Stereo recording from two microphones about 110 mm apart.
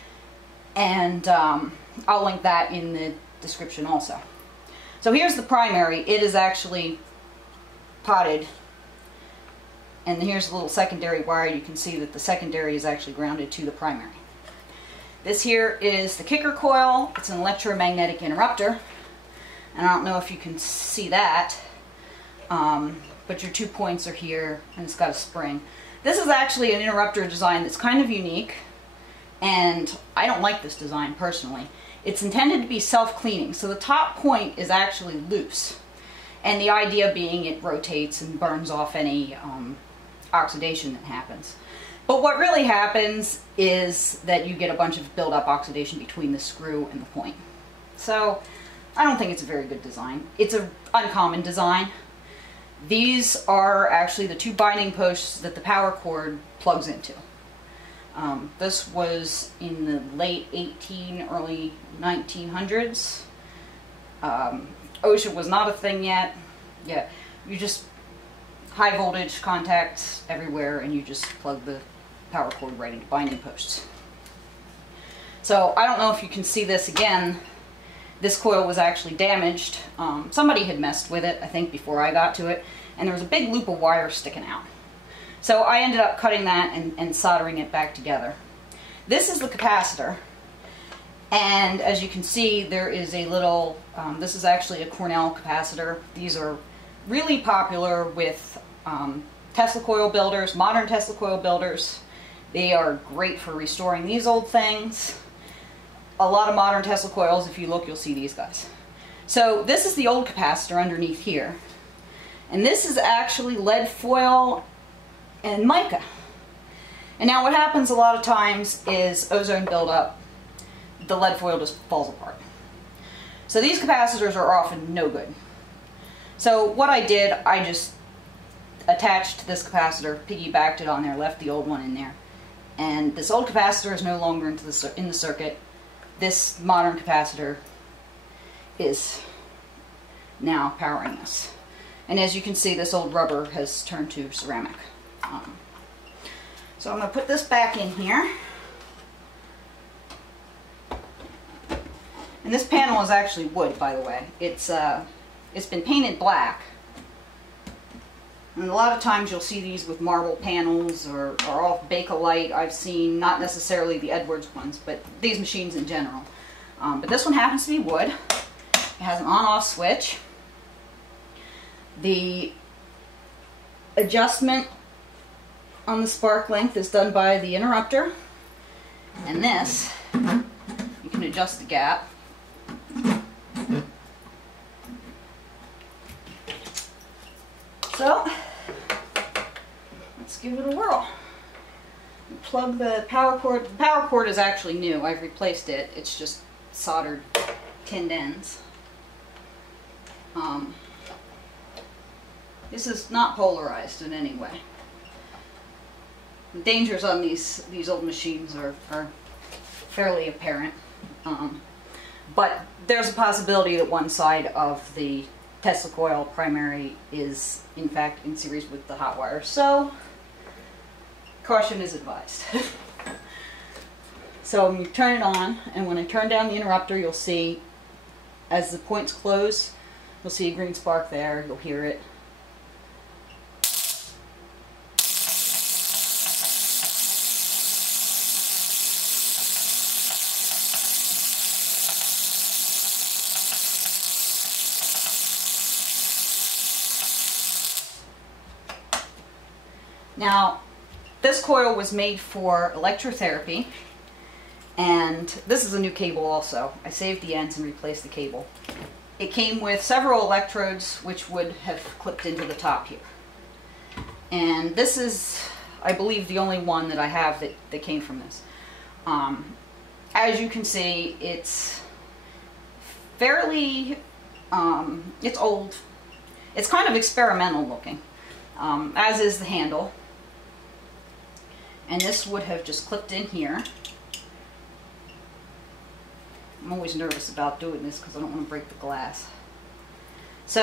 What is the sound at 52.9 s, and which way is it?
Speech, 10° right (ahead or behind).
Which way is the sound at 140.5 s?
15° right (ahead or behind).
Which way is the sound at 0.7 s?
15° right (ahead or behind).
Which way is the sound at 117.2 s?
15° right (ahead or behind).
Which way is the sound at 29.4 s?
10° right (ahead or behind).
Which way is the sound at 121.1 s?
10° right (ahead or behind).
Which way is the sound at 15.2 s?
10° right (ahead or behind).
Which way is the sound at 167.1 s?
15° right (ahead or behind).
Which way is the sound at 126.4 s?
10° right (ahead or behind).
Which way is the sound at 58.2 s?
10° right (ahead or behind).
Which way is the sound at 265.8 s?
15° right (ahead or behind).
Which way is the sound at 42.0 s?
10° right (ahead or behind).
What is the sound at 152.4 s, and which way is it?
Speech, 10° right (ahead or behind).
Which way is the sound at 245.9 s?
Centre (ahead or behind).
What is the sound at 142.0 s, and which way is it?
Speech, 15° right (ahead or behind).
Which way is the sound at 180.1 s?
Centre (ahead or behind).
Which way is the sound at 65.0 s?
10° right (ahead or behind).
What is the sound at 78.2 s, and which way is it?
Speech, 10° right (ahead or behind).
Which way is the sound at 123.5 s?
10° right (ahead or behind).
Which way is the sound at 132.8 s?
10° right (ahead or behind).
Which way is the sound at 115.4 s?
5° right (ahead or behind).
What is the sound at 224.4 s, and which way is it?
A woman's voice, 20° right (ahead or behind).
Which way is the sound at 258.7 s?
Centre (ahead or behind).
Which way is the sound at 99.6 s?
10° right (ahead or behind).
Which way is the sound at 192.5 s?
5° right (ahead or behind).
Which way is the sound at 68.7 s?
10° right (ahead or behind).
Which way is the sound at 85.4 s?
10° right (ahead or behind).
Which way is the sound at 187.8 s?
10° right (ahead or behind).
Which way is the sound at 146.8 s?
10° right (ahead or behind).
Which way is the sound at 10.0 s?
10° right (ahead or behind).